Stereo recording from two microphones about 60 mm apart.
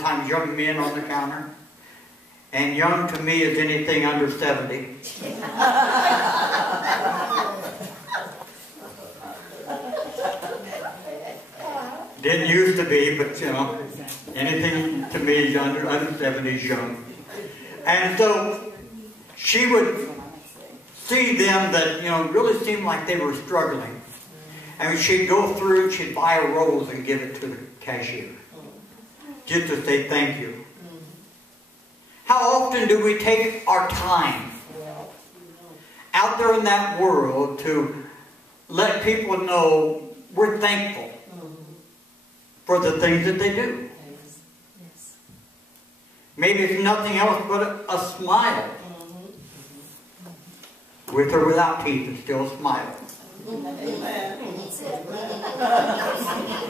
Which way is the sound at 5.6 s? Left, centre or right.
Right.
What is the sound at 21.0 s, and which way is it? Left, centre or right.
Speech, left.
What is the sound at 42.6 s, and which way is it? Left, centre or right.
A man's voice, left.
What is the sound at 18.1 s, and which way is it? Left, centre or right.
A man's voice, left.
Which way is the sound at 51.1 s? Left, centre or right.
Left.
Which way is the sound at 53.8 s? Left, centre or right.
Right.